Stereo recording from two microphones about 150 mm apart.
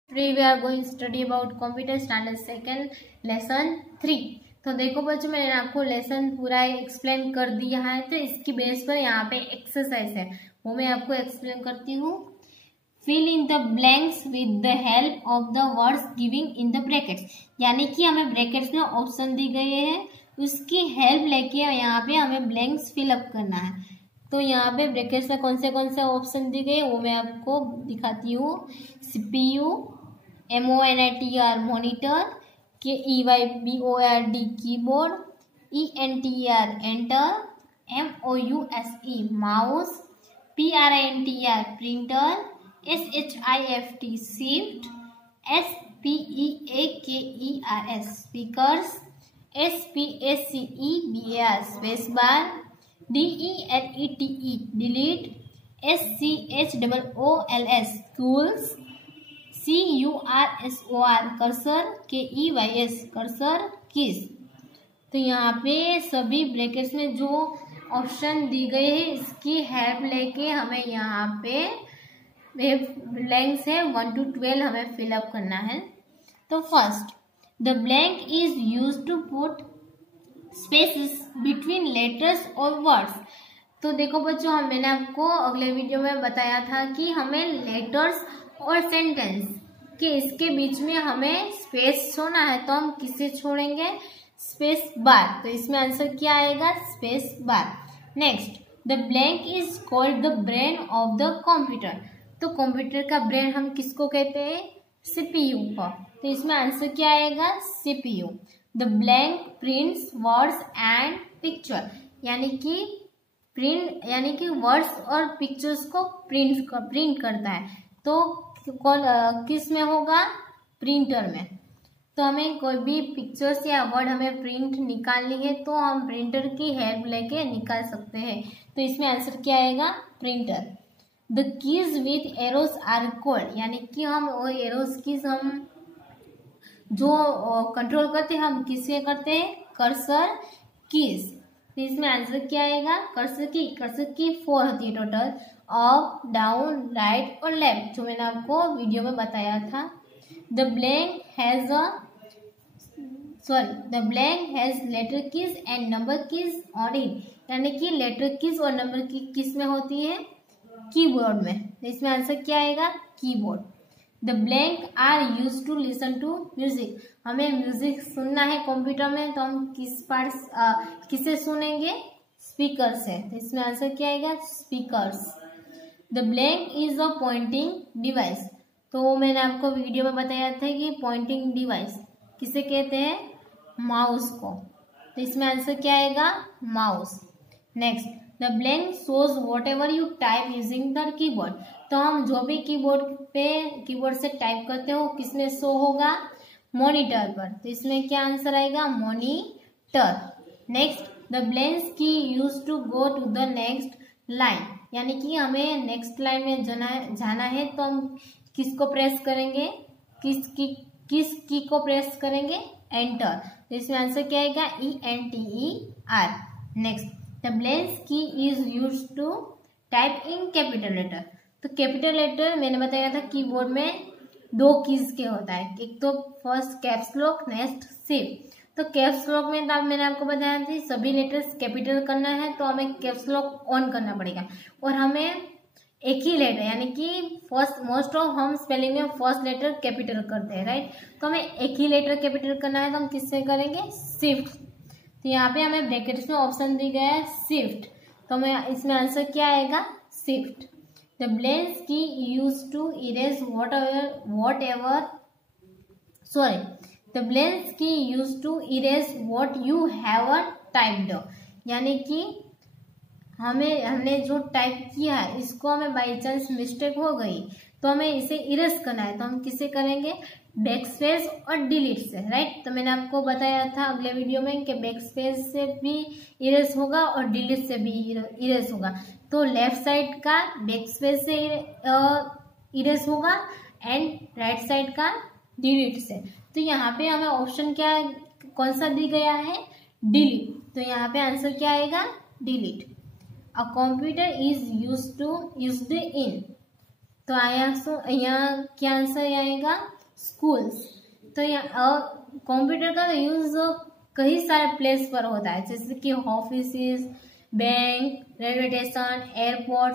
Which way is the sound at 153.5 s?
25° left (ahead or behind).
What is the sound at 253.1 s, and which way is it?
A woman's voice, 20° left (ahead or behind).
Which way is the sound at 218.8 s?
15° left (ahead or behind).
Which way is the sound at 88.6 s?
15° left (ahead or behind).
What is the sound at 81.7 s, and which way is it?
A woman's voice, 45° left (ahead or behind).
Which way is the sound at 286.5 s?
20° left (ahead or behind).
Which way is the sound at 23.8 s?
45° left (ahead or behind).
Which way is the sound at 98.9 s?
30° left (ahead or behind).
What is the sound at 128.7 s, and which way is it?
A woman's voice, 35° left (ahead or behind).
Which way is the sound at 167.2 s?
10° left (ahead or behind).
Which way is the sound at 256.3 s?
20° left (ahead or behind).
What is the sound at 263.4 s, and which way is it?
A woman's voice, 15° left (ahead or behind).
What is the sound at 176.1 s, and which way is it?
A woman's voice, 25° left (ahead or behind).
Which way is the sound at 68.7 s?
25° left (ahead or behind).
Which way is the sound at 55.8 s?
45° left (ahead or behind).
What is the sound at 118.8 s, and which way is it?
A woman's voice, 20° left (ahead or behind).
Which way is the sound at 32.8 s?
35° left (ahead or behind).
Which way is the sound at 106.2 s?
30° left (ahead or behind).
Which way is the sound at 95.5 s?
25° left (ahead or behind).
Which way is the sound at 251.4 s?
20° left (ahead or behind).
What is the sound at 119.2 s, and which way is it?
A woman's voice, 25° left (ahead or behind).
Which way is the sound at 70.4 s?
15° left (ahead or behind).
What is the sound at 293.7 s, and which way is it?
A woman's voice, 20° left (ahead or behind).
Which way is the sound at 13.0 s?
55° left (ahead or behind).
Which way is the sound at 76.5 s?
40° left (ahead or behind).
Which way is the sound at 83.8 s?
25° left (ahead or behind).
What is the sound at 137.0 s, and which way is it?
A woman's voice, 20° left (ahead or behind).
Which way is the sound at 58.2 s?
35° left (ahead or behind).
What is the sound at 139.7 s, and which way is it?
A woman's voice, 30° left (ahead or behind).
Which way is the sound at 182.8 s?
15° left (ahead or behind).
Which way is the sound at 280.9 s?
20° left (ahead or behind).